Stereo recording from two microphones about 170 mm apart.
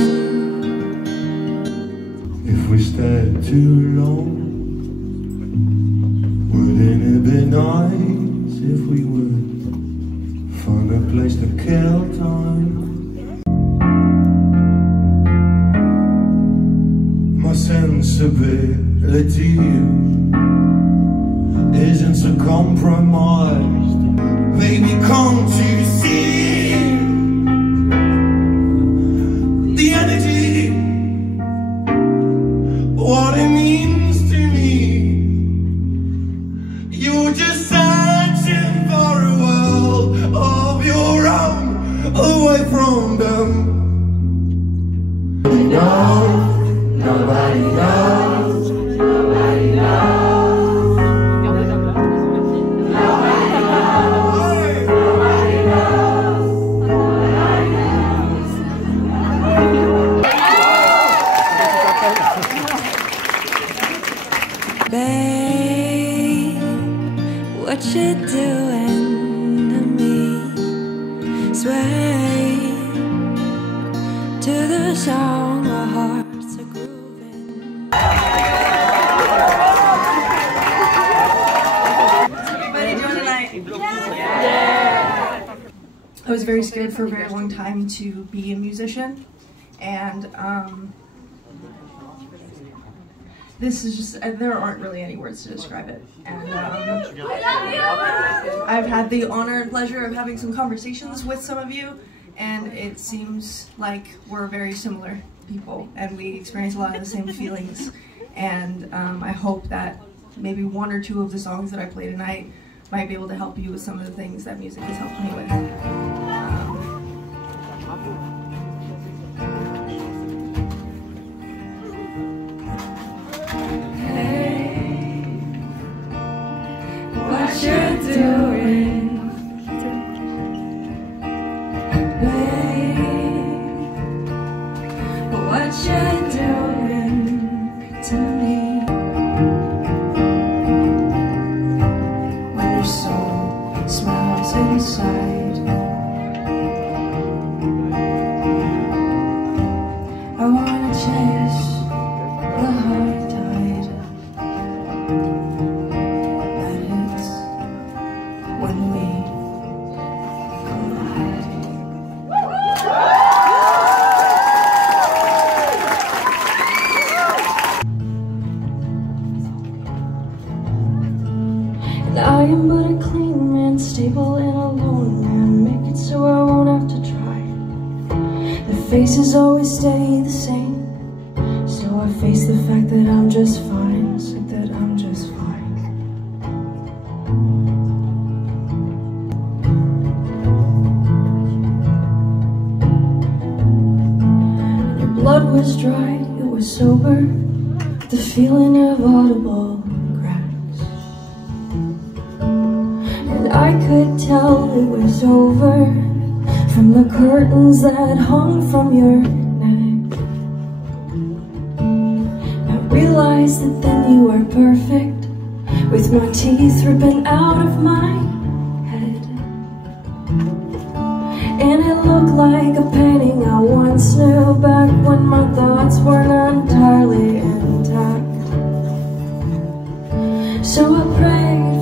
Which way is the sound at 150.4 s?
25° right (ahead or behind).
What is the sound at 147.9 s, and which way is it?
Music, 30° right (ahead or behind).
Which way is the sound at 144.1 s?
25° right (ahead or behind).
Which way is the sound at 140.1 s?
15° right (ahead or behind).